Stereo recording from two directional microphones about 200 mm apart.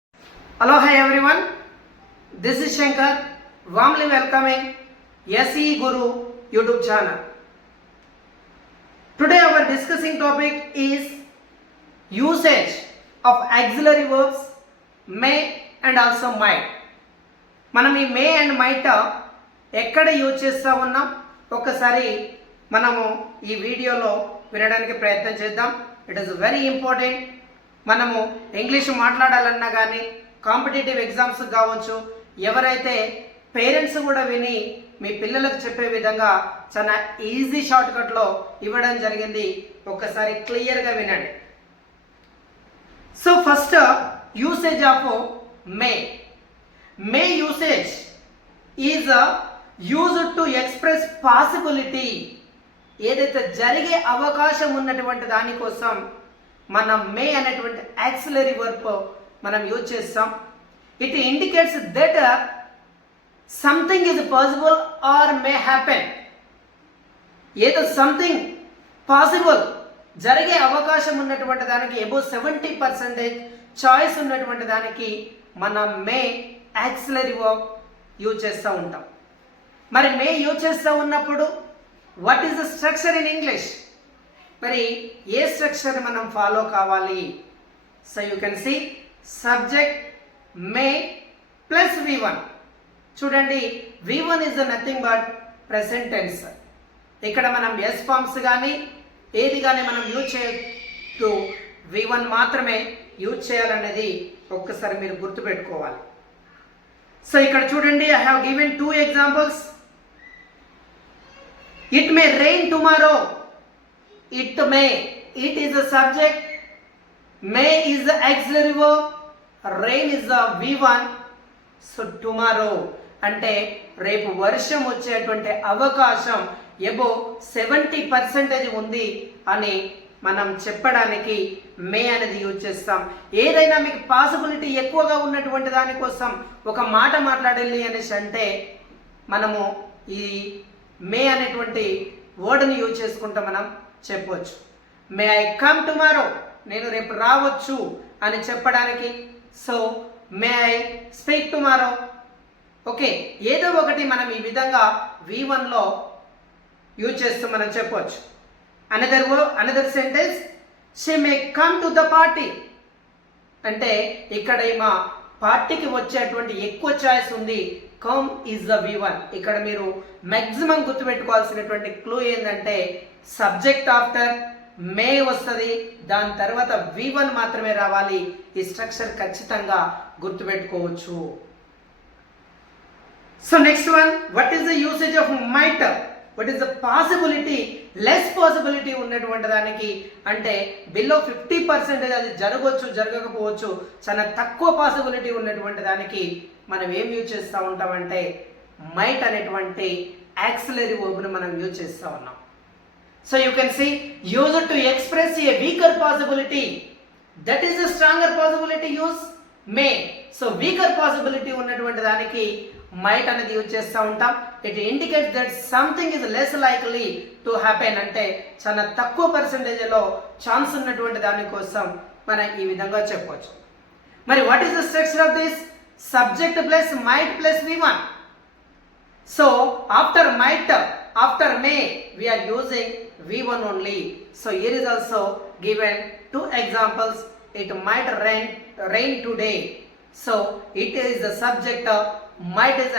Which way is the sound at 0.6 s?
10° right (ahead or behind).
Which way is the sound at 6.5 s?
10° right (ahead or behind).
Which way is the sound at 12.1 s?
15° right (ahead or behind).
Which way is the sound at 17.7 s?
10° right (ahead or behind).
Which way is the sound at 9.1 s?
15° right (ahead or behind).